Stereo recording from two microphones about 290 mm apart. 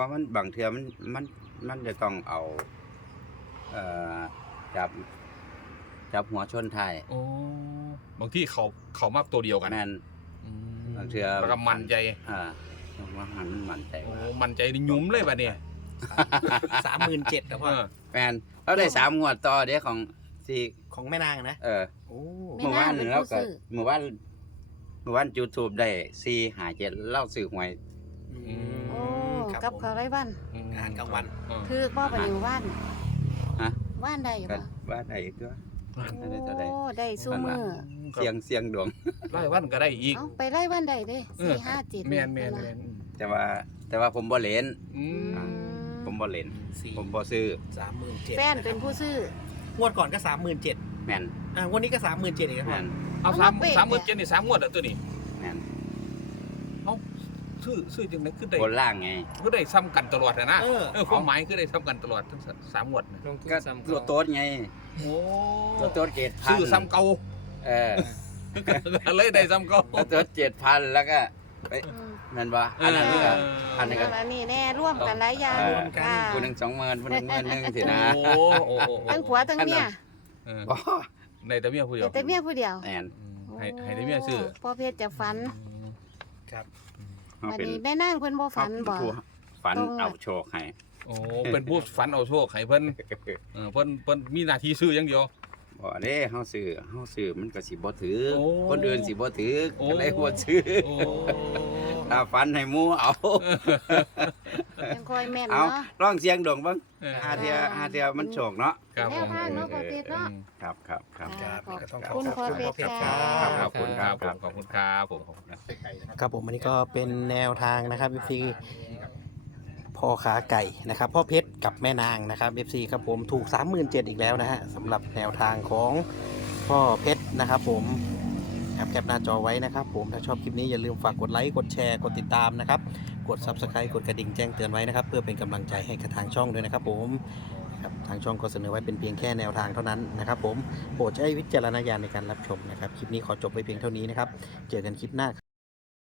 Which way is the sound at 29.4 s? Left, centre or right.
Centre.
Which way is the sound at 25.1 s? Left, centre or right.
Centre.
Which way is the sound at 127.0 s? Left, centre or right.
Centre.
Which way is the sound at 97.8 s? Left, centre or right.
Centre.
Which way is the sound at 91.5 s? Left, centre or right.
Left.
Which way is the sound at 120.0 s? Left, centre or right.
Centre.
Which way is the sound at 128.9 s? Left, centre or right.
Centre.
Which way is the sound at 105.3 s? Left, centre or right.
Centre.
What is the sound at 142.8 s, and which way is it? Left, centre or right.
Speech, centre.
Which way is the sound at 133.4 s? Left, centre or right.
Centre.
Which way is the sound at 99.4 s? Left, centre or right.
Centre.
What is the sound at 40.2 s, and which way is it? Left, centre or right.
Speech, centre.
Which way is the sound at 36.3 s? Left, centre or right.
Centre.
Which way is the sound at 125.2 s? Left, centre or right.
Centre.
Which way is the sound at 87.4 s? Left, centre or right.
Centre.